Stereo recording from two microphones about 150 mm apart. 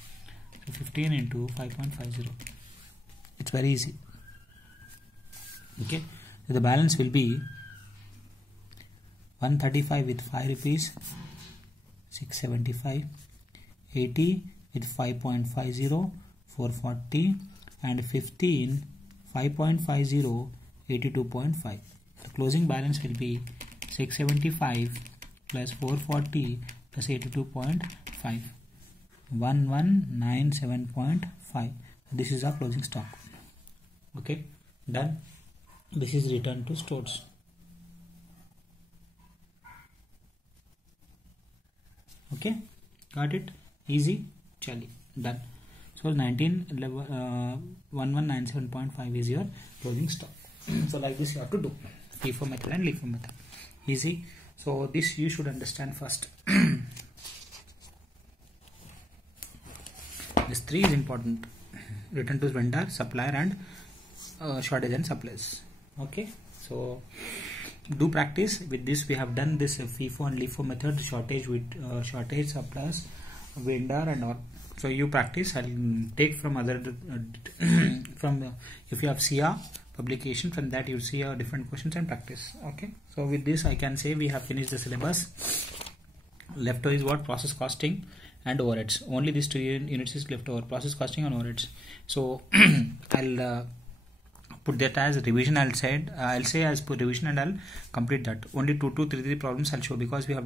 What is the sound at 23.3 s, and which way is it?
Typing, 60° right (ahead or behind).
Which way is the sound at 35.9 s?
40° left (ahead or behind).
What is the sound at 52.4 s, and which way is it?
Speech, 5° right (ahead or behind).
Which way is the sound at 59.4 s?
60° left (ahead or behind).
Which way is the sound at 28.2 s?
10° left (ahead or behind).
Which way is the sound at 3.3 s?
20° left (ahead or behind).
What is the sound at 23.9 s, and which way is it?
Speech, 10° left (ahead or behind).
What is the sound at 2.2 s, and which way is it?
Speech, 70° right (ahead or behind).